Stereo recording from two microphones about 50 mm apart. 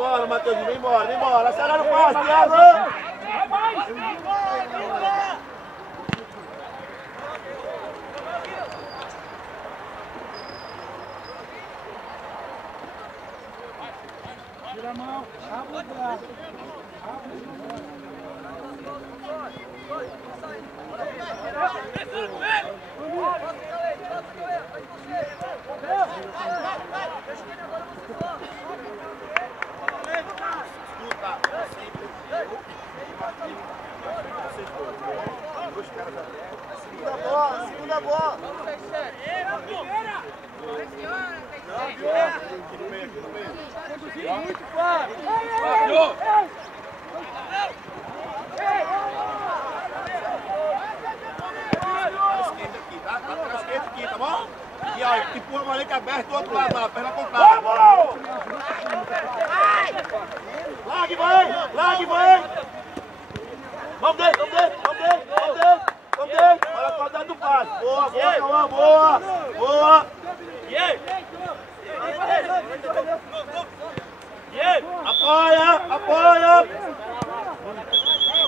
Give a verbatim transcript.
Bora, Matheus, vem embora, vem embora. Acelera no passe, Thiago. Tira a mão, abre o braço. Abre o braço. Segunda bola, segunda bola. Muito forte. Aqui, tá bom? E ó, empurra a maleta aberta do outro lado lá, perna contrária. Largue, vai! Largue, vai! Vamos dentro, vamos dentro, vamos dentro, vamos dentro, vamos dentro! Olha a qualidade do passe. Boa, boa, boa, boa! Boa! Apoia, apoia!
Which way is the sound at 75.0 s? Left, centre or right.
Right.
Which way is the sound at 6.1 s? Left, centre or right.
Right.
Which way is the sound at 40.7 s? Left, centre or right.
Right.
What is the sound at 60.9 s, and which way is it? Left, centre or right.
A man's voice, centre.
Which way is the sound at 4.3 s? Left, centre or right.
Centre.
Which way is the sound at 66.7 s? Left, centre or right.
Centre.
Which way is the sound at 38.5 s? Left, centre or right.
Right.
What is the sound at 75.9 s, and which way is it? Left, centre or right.
A man's voice, right.